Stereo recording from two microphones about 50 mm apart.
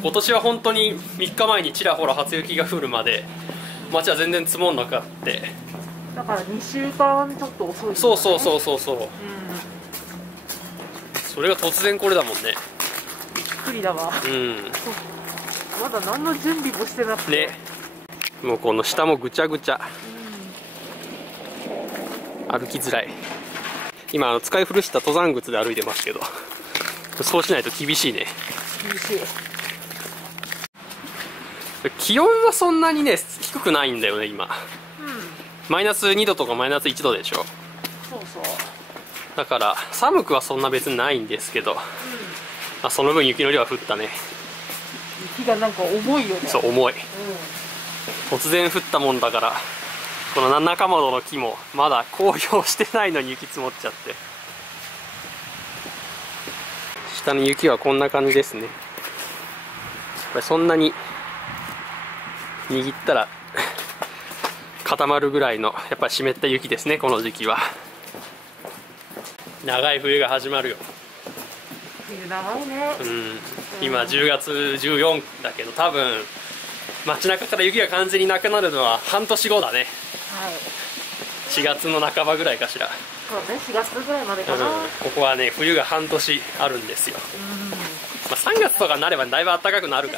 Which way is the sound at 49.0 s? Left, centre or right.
Left.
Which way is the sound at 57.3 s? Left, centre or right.
Centre.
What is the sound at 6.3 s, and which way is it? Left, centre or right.
A woman's voice, right.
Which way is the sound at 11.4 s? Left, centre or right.
Left.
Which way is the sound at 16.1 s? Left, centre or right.
Right.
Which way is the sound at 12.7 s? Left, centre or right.
Left.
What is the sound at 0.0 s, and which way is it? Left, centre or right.
Speech, centre.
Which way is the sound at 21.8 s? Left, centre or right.
Left.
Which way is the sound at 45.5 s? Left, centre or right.
Left.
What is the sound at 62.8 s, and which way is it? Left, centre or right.
Speech, centre.